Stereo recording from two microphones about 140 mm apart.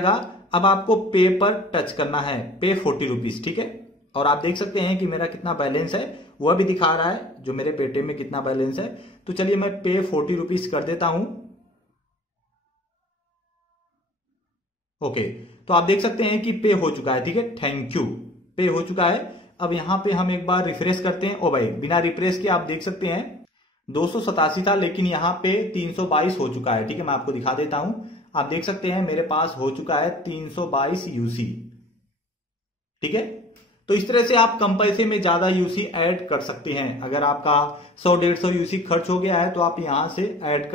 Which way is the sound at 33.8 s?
35° left (ahead or behind).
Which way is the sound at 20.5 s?
35° left (ahead or behind).